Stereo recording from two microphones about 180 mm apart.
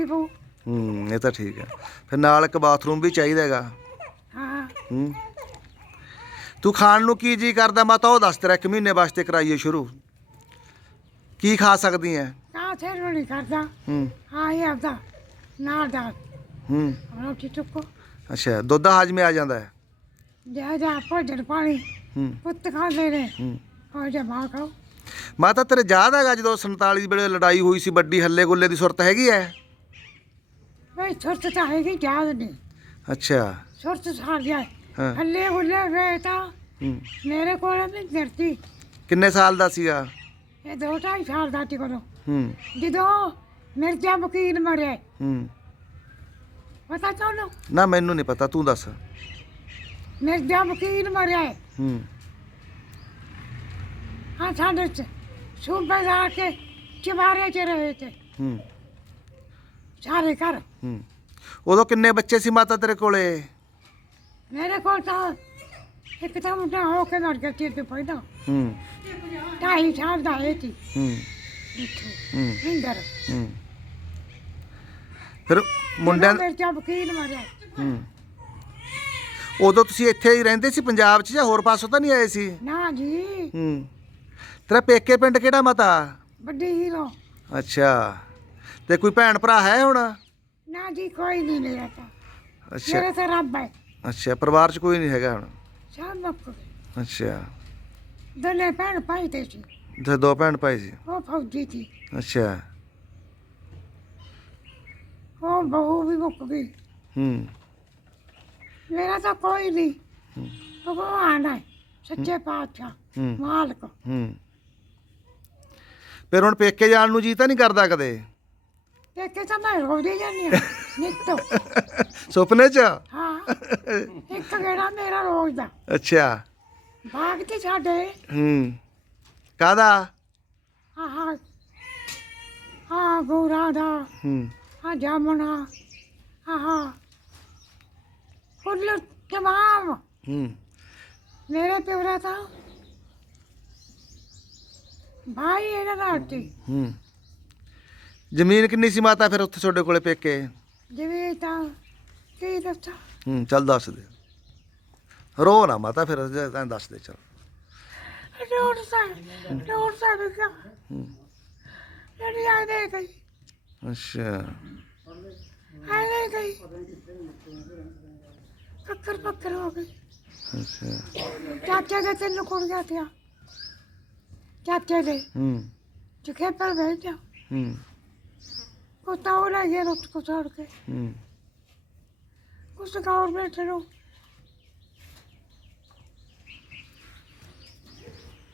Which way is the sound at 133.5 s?
Centre (ahead or behind).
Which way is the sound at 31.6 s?
5° right (ahead or behind).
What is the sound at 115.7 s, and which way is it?
Speech, centre (ahead or behind).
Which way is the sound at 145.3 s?
25° right (ahead or behind).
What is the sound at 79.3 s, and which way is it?
Speech, centre (ahead or behind).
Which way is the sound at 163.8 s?
Centre (ahead or behind).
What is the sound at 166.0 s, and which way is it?
Baby cry, 25° right (ahead or behind).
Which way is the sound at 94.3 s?
Centre (ahead or behind).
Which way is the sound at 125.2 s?
Centre (ahead or behind).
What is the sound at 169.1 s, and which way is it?
Wild animals, 5° right (ahead or behind).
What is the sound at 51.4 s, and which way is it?
Speech, centre (ahead or behind).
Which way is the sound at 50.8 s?
25° right (ahead or behind).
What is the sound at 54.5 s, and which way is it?
A woman's voice, 25° right (ahead or behind).